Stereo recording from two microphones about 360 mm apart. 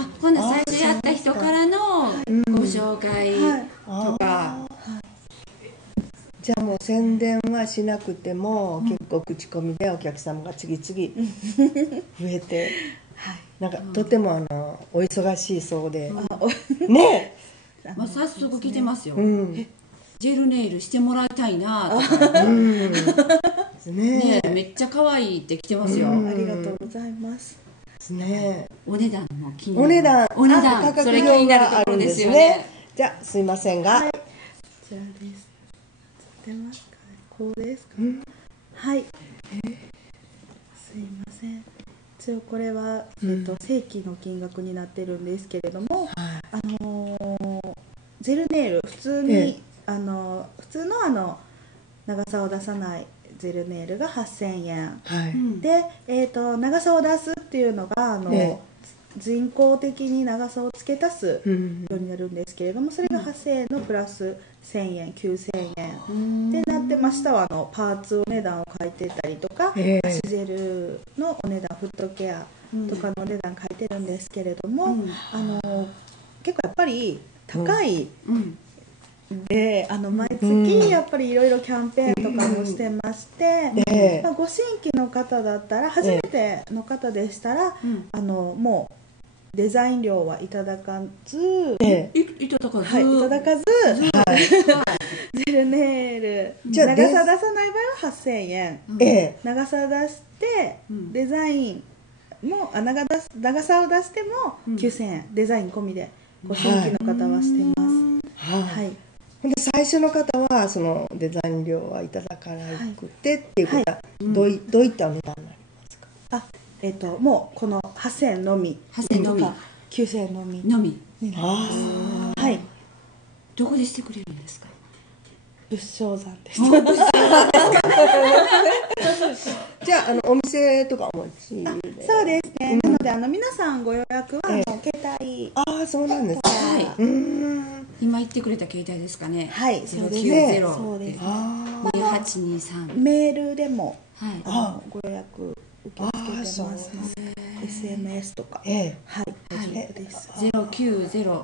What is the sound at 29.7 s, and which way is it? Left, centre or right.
A woman's voice, left.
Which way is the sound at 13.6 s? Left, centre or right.
Left.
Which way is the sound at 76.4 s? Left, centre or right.
Right.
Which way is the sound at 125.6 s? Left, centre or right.
Right.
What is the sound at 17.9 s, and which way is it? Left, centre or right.
A woman's voice, left.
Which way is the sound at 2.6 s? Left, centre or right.
Left.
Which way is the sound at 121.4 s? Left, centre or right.
Centre.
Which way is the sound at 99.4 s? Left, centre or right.
Right.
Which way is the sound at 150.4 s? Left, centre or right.
Left.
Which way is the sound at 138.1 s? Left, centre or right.
Left.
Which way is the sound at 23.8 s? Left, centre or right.
Left.